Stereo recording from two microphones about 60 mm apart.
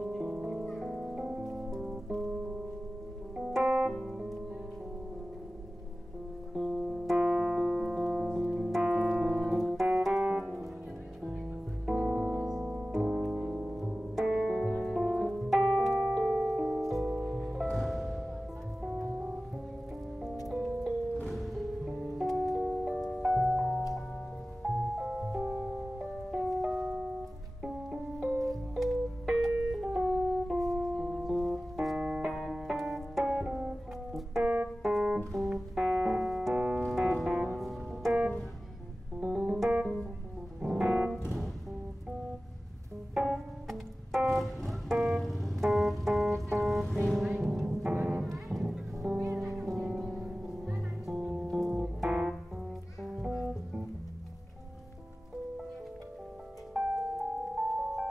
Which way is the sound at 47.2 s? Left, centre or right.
Centre.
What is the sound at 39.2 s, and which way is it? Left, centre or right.
Keyboard, right.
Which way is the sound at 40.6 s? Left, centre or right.
Centre.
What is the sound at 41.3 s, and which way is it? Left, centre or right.
Music, centre.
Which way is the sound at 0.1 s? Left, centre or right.
Centre.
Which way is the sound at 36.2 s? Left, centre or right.
Centre.